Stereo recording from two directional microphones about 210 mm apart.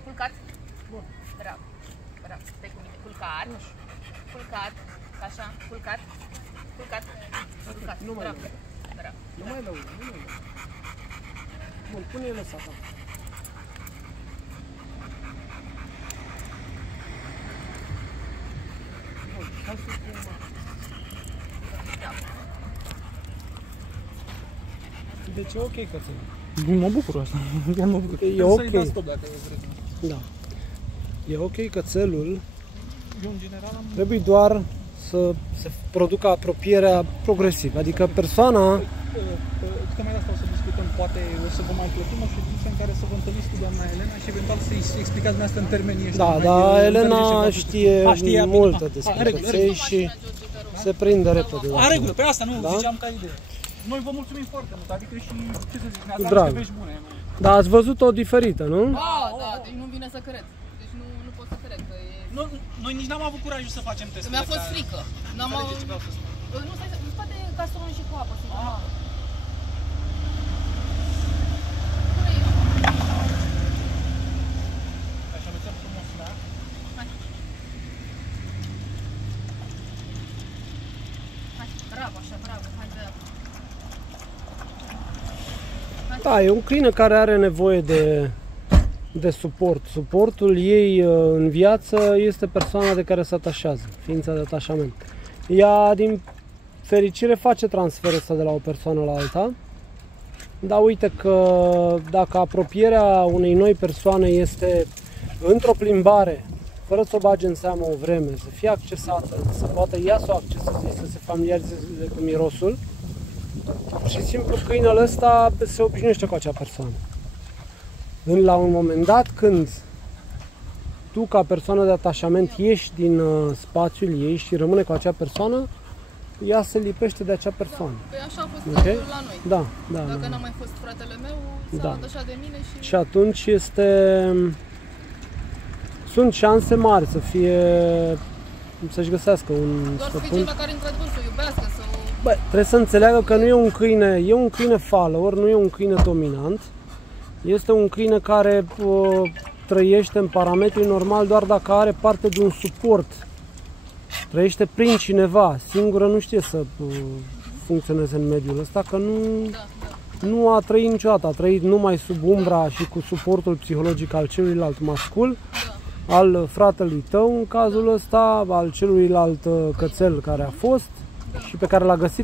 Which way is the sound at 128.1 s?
Centre (ahead or behind).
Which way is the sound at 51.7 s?
35° left (ahead or behind).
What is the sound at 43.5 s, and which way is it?
Speech, 45° left (ahead or behind).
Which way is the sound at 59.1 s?
5° left (ahead or behind).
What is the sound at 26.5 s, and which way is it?
Speech, centre (ahead or behind).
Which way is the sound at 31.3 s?
5° right (ahead or behind).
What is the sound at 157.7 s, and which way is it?
Speech, 10° left (ahead or behind).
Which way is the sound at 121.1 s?
5° left (ahead or behind).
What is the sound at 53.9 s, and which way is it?
A man's voice, 5° left (ahead or behind).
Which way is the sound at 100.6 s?
5° right (ahead or behind).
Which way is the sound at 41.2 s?
15° left (ahead or behind).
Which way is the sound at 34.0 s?
15° right (ahead or behind).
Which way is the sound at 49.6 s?
5° right (ahead or behind).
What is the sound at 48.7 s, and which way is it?
Speech, 40° left (ahead or behind).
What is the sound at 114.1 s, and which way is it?
Speech, centre (ahead or behind).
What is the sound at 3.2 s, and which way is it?
Speech, centre (ahead or behind).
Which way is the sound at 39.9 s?
45° left (ahead or behind).